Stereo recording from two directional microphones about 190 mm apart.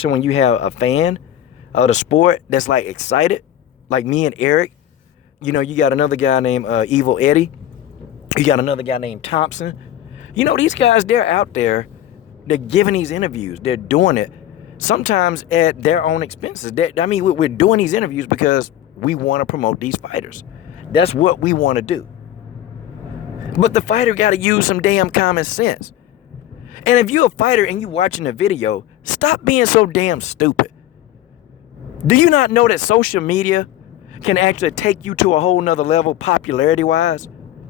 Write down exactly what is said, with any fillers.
So when you have a fan of the sport that's like excited, like me and Eric, you know, you got another guy named uh, Evil Eddie. You got another guy named Thompson. You know, these guys, they're out there. They're giving these interviews. They're doing it sometimes at their own expenses. They're, I mean, we're doing these interviews because we want to promote these fighters. That's what we want to do. But the fighter got to use some damn common sense. And if you're a fighter and you're watching the video, stop being so damn stupid. Do you not know that social media can actually take you to a whole nother level popularity-wise?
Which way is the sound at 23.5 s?
40° left (ahead or behind).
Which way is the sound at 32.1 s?
45° left (ahead or behind).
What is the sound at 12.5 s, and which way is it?
Speech, 35° left (ahead or behind).